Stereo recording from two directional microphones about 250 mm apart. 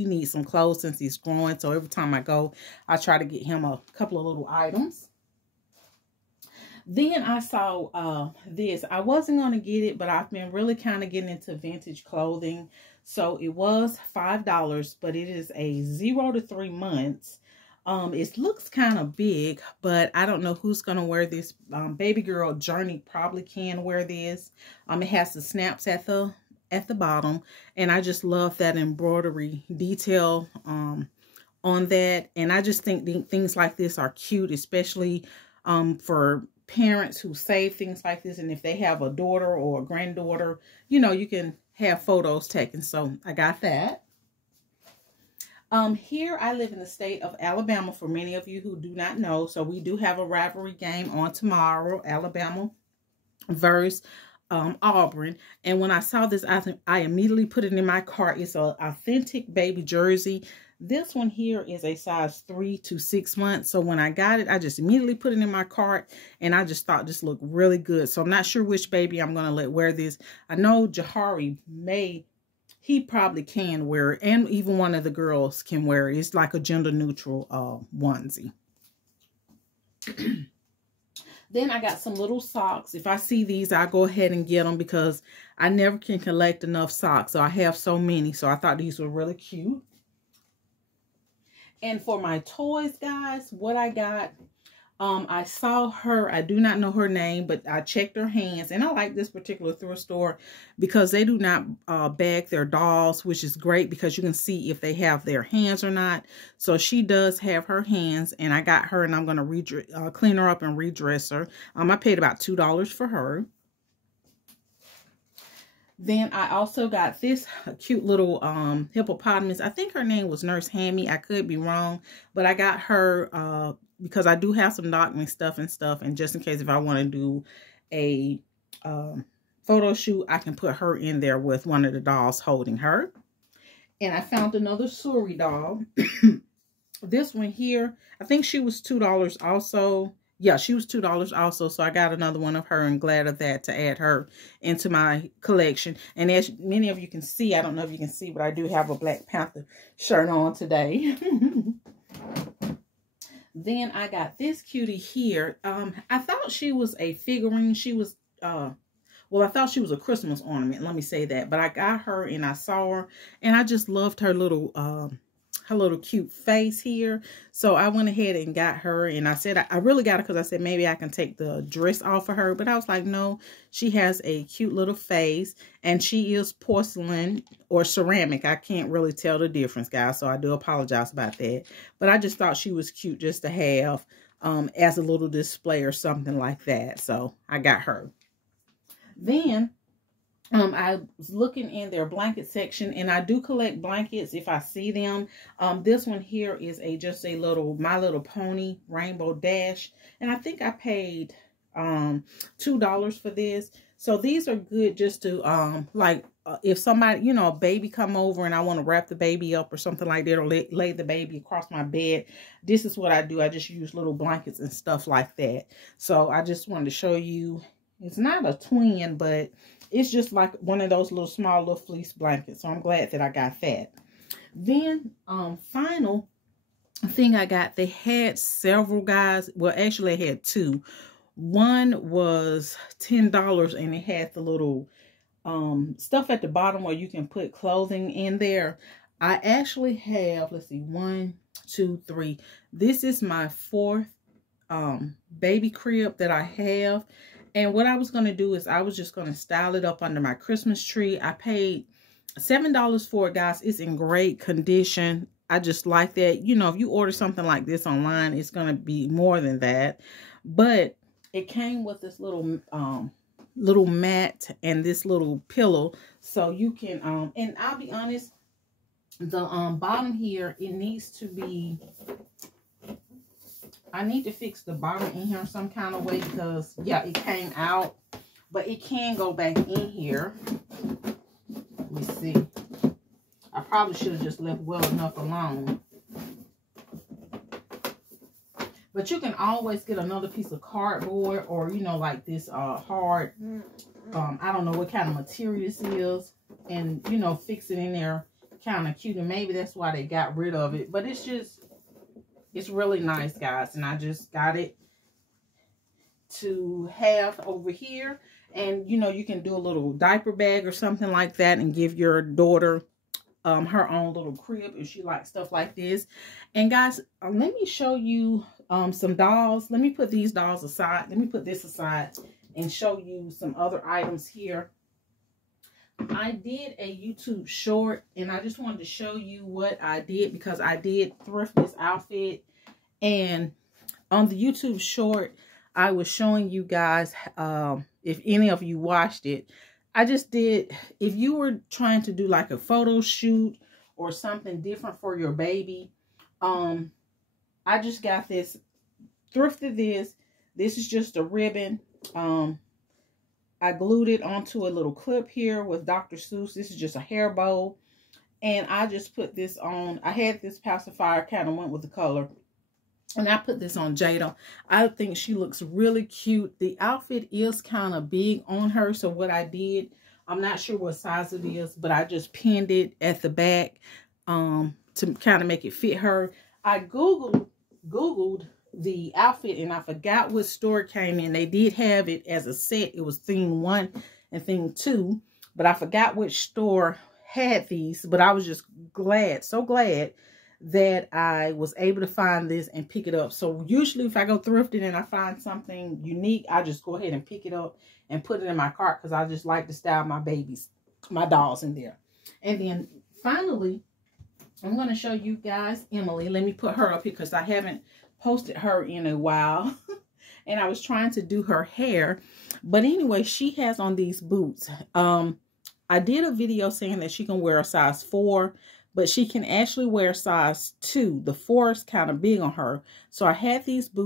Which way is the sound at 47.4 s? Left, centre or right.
Left.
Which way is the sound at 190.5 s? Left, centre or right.
Left.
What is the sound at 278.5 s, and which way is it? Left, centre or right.
Speech, left.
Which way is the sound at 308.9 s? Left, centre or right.
Left.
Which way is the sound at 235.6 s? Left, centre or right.
Left.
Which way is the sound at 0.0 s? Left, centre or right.
Left.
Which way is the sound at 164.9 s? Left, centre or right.
Left.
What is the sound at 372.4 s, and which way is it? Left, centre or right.
Speech, left.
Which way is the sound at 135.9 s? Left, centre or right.
Left.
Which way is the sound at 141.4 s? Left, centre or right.
Left.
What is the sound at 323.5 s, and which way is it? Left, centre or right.
Speech, centre.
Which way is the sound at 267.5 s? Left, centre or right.
Centre.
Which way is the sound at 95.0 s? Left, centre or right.
Centre.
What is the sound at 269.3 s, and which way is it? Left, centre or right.
Speech, centre.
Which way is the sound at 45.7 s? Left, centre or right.
Left.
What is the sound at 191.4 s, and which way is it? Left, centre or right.
Speech, left.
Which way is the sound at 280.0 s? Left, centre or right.
Centre.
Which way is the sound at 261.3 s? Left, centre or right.
Left.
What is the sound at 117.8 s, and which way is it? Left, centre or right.
A woman's voice, left.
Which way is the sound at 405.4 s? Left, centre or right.
Left.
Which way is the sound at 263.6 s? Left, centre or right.
Left.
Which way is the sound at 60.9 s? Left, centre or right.
Left.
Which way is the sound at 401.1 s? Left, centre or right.
Left.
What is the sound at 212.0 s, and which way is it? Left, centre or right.
Speech, left.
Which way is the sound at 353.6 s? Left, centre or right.
Left.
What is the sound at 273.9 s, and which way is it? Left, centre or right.
Speech, centre.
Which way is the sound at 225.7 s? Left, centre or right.
Left.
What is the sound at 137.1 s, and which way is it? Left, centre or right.
Speech, left.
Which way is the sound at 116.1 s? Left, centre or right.
Left.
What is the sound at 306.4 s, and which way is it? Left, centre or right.
Speech, centre.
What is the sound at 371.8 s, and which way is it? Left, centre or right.
Speech, left.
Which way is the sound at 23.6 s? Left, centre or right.
Left.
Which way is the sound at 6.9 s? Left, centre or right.
Left.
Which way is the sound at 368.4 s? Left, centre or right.
Left.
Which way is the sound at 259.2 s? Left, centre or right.
Left.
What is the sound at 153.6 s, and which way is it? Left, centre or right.
Speech, left.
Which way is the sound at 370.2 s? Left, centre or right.
Centre.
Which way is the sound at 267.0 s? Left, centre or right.
Left.